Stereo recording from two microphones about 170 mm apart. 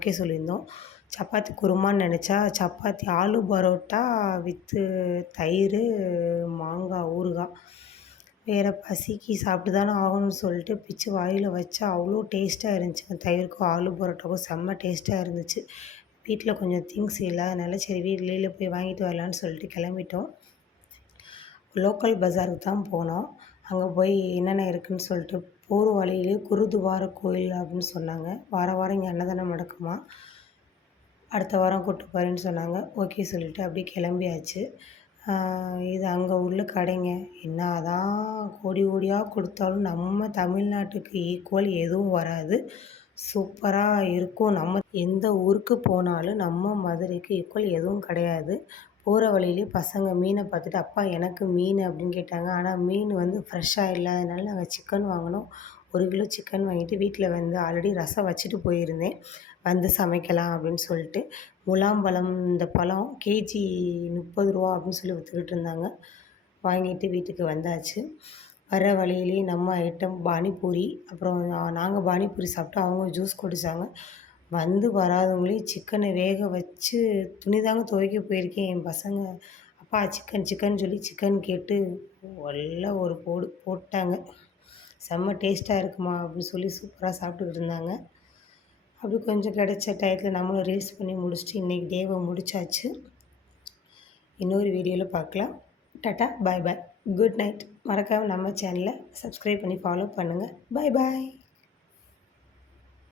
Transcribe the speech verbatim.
Okay சொல்லியிருந்தோம். சப்பாத்தி குருமான்னு நினச்சா chapati aloo parotta with தயிர் மாங்காய் ஊறுகாய். வேறு பசிக்கு சாப்பிட்டு தானே ஆகணும்னு சொல்லிட்டு பிச்சு வாயில் வச்சா அவ்வளோ டேஸ்ட்டாக இருந்துச்சுங்க. தயிருக்கும் ஆலு பரோட்டாவும் செம்ம டேஸ்ட்டாக இருந்துச்சு. வீட்டில் கொஞ்சம் திங்ஸ் இல்லாதனால சரி வீட்டிலேயே போய் வாங்கிட்டு வரலான்னு சொல்லிட்டு கிளம்பிட்டோம். லோக்கல் பஜாருக்கு தான் போனோம். அங்கே போய் என்னென்ன இருக்குதுன்னு சொல்லிட்டு போகிற வழியிலே குருதுவார கோயில் அப்படின்னு சொன்னாங்க. வார வாரம் இங்கே அன்னதானம் நடக்குமா, அடுத்த வாரம் கூப்பிட்டு போகிறேன்னு சொன்னாங்க. ஓகே சொல்லிவிட்டு அப்படியே கிளம்பியாச்சு. இது அங்கே உள்ள கடைங்க. என்ன தான் கோடி கோடியாக கொடுத்தாலும் நம்ம தமிழ்நாட்டுக்கு ஈக்குவல் எதுவும் வராது. சூப்பராக இருக்கும். நம்ம எந்த ஊருக்கு போனாலும் நம்ம மதுரைக்கு ஈக்குவல் எதுவும் கிடையாது. போகிற வழியிலே பசங்க மீனை பார்த்துட்டு அப்பா எனக்கு மீன் அப்படின்னு கேட்டாங்க. ஆனால் மீன் வந்து ஃப்ரெஷ்ஷாக இல்லாதனால நாங்கள் சிக்கன் வாங்கினோம். ஒரு கிலோ சிக்கன் வாங்கிட்டு வீட்டில் வந்து ஆல்ரெடி ரசம் வச்சுட்டு போயிருந்தேன், வந்து சமைக்கலாம் அப்படின்னு சொல்லிட்டு. முலாம்பழம் இந்த பழம் கேஜி முப்பது ரூபா அப்படின்னு சொல்லி விற்றுக்கிட்டு இருந்தாங்க. வாங்கிட்டு வீட்டுக்கு வந்தாச்சு. வர வழியிலேயே நம்ம ஐட்டம் பானிபூரி, அப்புறம் நாங்கள் பானிபூரி சாப்பிட்டோம், அவங்க ஜூஸ் குடித்தாங்க. வந்து வராதவங்களையும் சிக்கனை வேக வச்சு துணி தாங்க துவைக்க போயிருக்கேன். என் பசங்க அப்பா சிக்கன் சிக்கன் சொல்லி சிக்கன் கேட்டு எல்லாம் ஒரு போடு போட்டாங்க. செம்ம டேஸ்ட்டாக இருக்குமா அப்படின்னு சொல்லி சூப்பராக சாப்பிட்டுக்கிட்டு இருந்தாங்க. அப்படி கொஞ்சம் கிடைச்ச டயத்தில் நம்மளும் ரீல்ஸ் பண்ணி முடிச்சுட்டு இன்றைக்கி டேவை முடிச்சாச்சு. இன்னொரு வீடியோவில் பார்க்கலாம். டாட்டா பாய் பாய், குட் நைட். மறக்காமல் நம்ம சேனலை சப்ஸ்கிரைப் பண்ணி ஃபாலோ பண்ணுங்கள். பாய் பாய்.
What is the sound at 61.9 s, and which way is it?
A woman's voice, 50° left (ahead or behind).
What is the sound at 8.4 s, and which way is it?
Speech, 50° left (ahead or behind).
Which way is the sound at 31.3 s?
40° left (ahead or behind).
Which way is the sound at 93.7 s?
30° left (ahead or behind).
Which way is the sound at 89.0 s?
40° left (ahead or behind).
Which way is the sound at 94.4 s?
35° left (ahead or behind).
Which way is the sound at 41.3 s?
45° left (ahead or behind).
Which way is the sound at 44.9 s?
60° left (ahead or behind).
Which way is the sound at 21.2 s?
30° left (ahead or behind).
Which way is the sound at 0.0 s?
50° left (ahead or behind).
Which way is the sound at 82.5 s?
45° left (ahead or behind).